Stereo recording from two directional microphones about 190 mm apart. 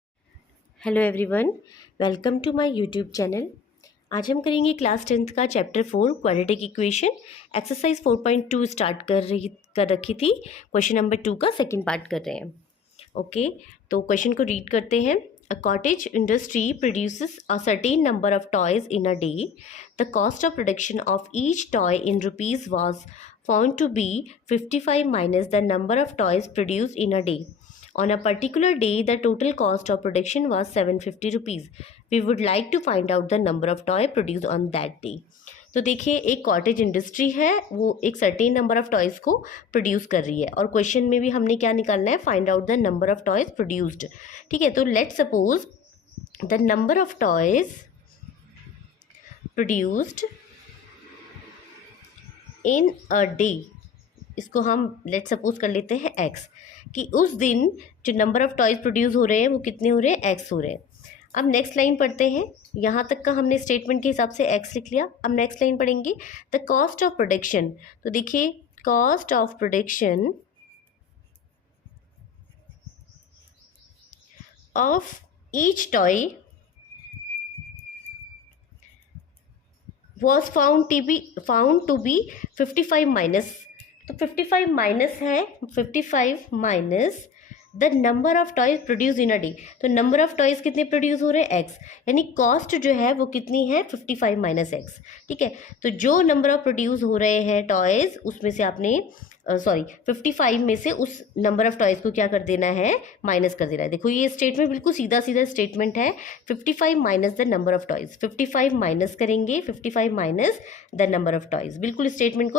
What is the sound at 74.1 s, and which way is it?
Whispering, 40° left (ahead or behind).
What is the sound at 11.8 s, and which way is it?
A woman's voice, 5° left (ahead or behind).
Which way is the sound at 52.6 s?
40° left (ahead or behind).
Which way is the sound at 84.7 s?
50° left (ahead or behind).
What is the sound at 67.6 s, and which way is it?
Speech, 45° left (ahead or behind).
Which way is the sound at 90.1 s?
40° left (ahead or behind).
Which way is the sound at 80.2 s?
45° left (ahead or behind).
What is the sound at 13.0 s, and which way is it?
A woman's voice, 35° left (ahead or behind).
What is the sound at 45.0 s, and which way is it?
Speech, 40° left (ahead or behind).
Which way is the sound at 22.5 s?
40° left (ahead or behind).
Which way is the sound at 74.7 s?
45° left (ahead or behind).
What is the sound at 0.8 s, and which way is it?
A woman's voice, 5° left (ahead or behind).